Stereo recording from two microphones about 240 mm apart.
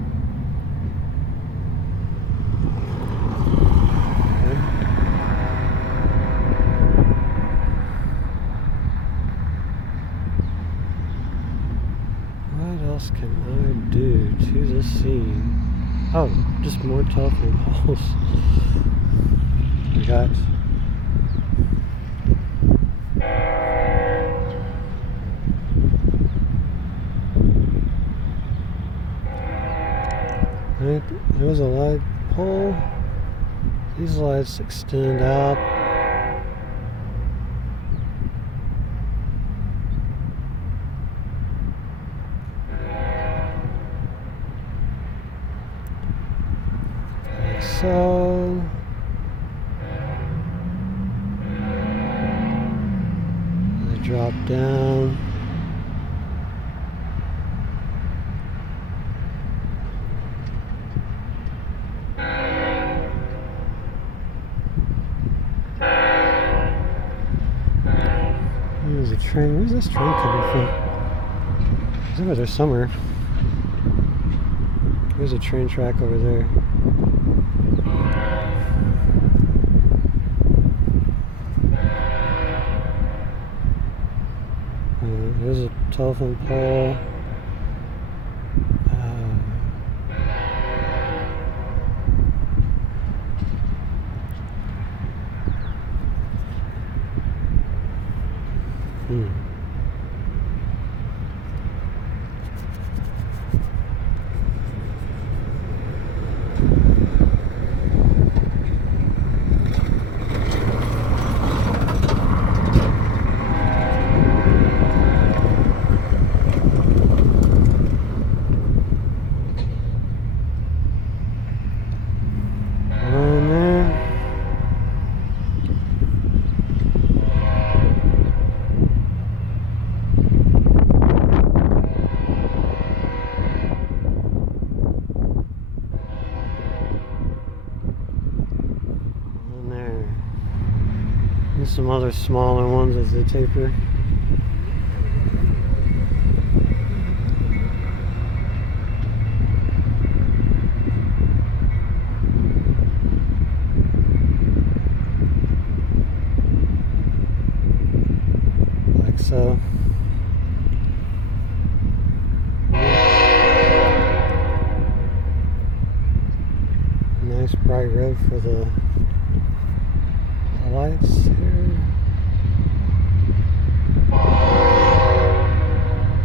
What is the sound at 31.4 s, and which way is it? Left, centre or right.
Speech, centre.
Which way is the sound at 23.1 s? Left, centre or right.
Left.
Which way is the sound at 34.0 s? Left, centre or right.
Centre.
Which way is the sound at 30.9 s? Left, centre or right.
Centre.